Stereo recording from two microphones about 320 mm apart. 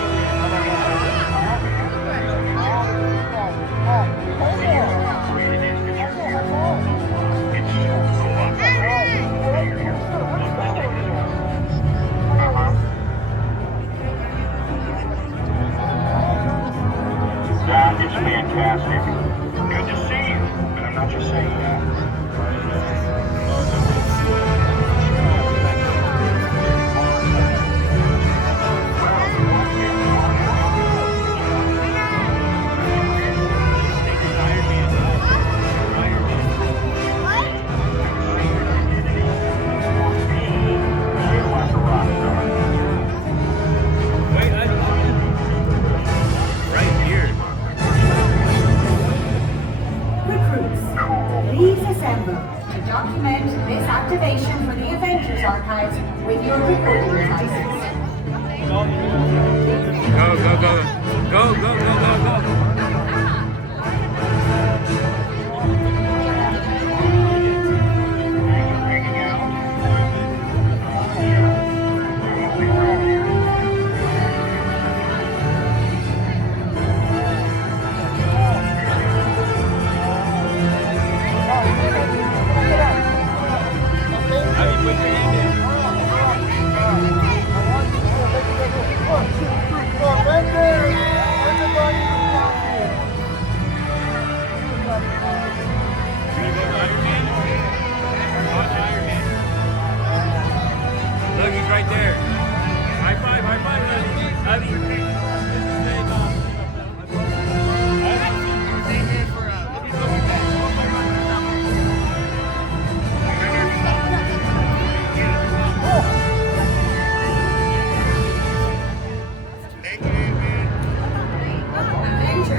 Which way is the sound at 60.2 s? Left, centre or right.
Right.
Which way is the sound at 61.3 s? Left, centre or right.
Right.